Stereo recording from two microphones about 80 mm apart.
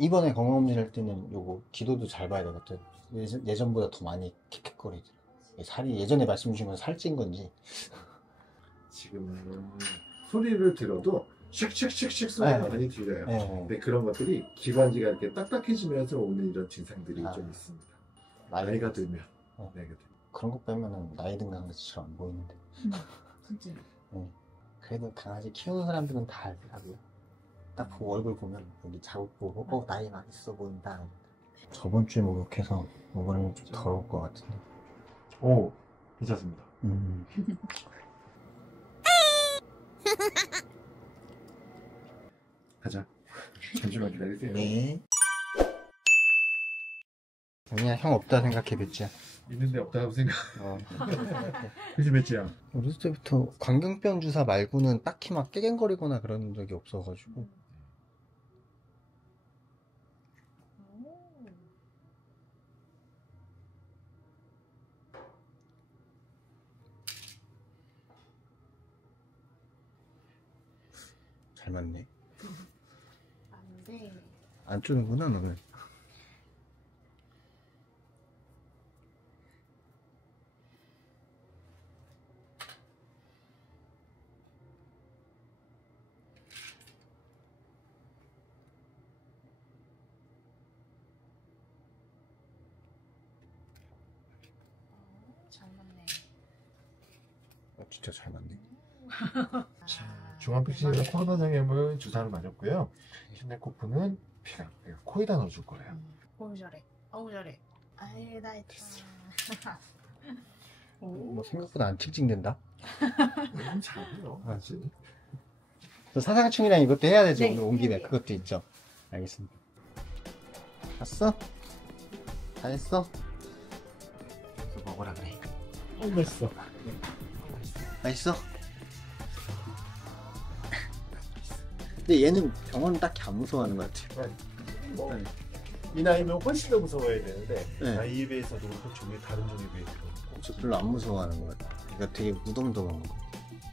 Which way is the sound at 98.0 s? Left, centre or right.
Left.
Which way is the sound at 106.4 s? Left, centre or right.
Centre.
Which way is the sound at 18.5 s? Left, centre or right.
Centre.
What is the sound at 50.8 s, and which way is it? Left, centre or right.
Speech, centre.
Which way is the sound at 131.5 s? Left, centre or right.
Centre.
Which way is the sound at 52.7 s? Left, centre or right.
Centre.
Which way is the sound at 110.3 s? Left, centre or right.
Left.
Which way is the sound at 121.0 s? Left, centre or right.
Centre.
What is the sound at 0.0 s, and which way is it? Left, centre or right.
Speech, centre.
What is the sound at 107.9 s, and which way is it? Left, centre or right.
A woman's voice, left.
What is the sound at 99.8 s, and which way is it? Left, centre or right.
Speech, right.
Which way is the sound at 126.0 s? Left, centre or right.
Centre.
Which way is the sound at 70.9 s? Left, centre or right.
Left.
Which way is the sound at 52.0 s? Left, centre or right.
Centre.